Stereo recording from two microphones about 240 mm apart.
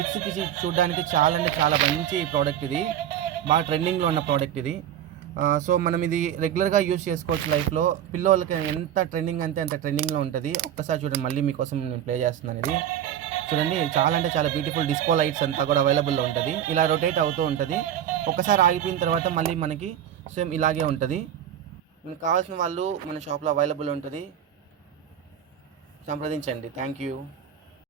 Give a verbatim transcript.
లుక్స్కి చూడడానికి చాలా అంటే చాలా మంచి ప్రోడక్ట్, ఇది బాగా ట్రెండింగ్లో ఉన్న ప్రోడక్ట్ ఇది. సో మనం ఇది రెగ్యులర్గా యూజ్ చేసుకోవచ్చు లైఫ్లో. పిల్లలకి ఎంత ట్రెండింగ్ అంతే అంత ట్రెండింగ్లో ఉంటుంది. ఒక్కసారి చూడండి, మళ్ళీ మీకోసం నేను ప్లే చేస్తున్నాను. ఇది చూడండి, చాలా అంటే చాలా బ్యూటిఫుల్ డిస్కో లైట్స్ అంతా కూడా అవైలబుల్లో ఉంటుంది. ఇలా రొటేట్ అవుతూ ఉంటుంది. ఒక్కసారి ఆగిపోయిన తర్వాత మళ్ళీ మనకి సేమ్ ఇలాగే ఉంటుంది. మనకు కావాల్సిన వాళ్ళు మన షాప్లో అవైలబుల్ ఉంటుంది, సంప్రదించండి. Thank you.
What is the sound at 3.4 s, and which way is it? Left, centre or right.
A man's voice, right.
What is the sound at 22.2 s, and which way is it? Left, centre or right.
Speech, right.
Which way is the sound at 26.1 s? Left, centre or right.
Right.